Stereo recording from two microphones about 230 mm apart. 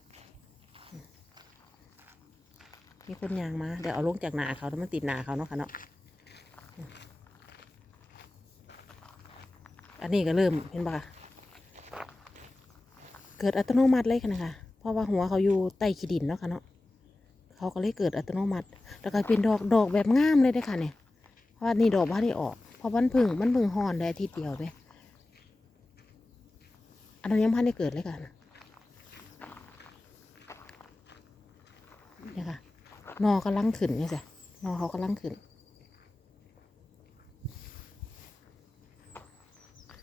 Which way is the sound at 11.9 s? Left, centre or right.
Centre.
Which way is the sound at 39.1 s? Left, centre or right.
Centre.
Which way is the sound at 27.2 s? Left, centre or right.
Centre.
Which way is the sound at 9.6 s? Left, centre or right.
Centre.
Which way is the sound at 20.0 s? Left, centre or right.
Centre.